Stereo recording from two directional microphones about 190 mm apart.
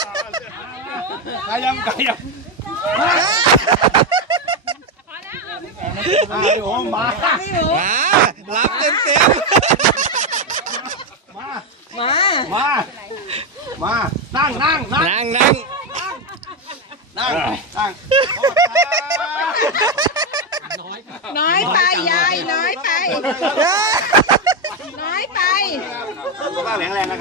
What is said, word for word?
Kayang kayaมาโอ้มามารับเต็มเต็มมามามามานั่งนั่งนั่งนั่งนั่งนั่งน้อยไปยายน้อยไปน้อยไปแข็งแรง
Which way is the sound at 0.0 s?
20° right (ahead or behind).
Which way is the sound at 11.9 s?
30° left (ahead or behind).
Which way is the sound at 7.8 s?
45° right (ahead or behind).